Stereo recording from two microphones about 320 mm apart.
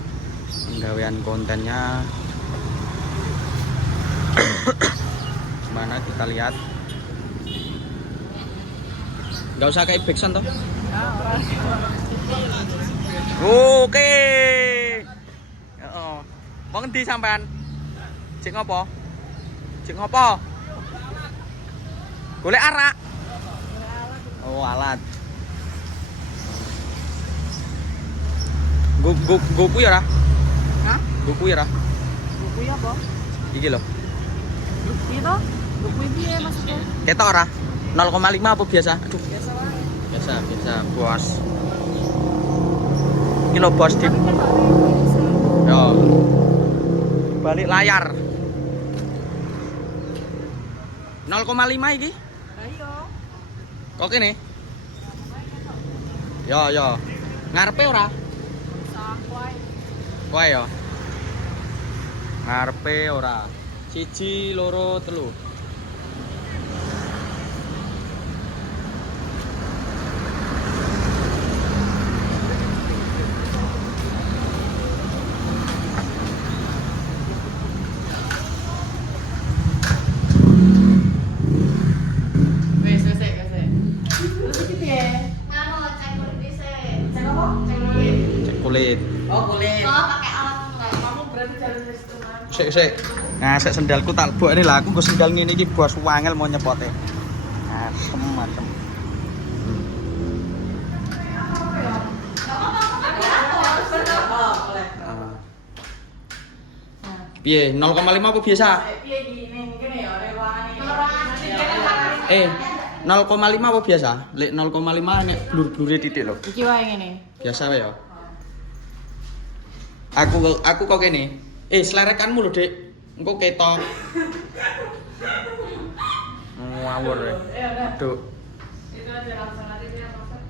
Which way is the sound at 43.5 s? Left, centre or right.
Centre.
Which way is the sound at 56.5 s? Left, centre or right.
Centre.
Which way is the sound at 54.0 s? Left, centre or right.
Centre.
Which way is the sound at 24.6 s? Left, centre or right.
Centre.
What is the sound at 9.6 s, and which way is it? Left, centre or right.
Speech, centre.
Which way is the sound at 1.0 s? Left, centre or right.
Centre.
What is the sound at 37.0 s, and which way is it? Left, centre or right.
Speech, centre.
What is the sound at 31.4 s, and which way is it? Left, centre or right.
Speech, centre.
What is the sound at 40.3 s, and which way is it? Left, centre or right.
Speech, centre.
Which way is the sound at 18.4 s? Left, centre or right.
Centre.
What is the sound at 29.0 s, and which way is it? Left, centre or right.
Speech, centre.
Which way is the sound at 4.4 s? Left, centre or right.
Centre.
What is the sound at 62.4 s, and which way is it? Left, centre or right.
Speech, centre.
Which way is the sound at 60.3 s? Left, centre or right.
Centre.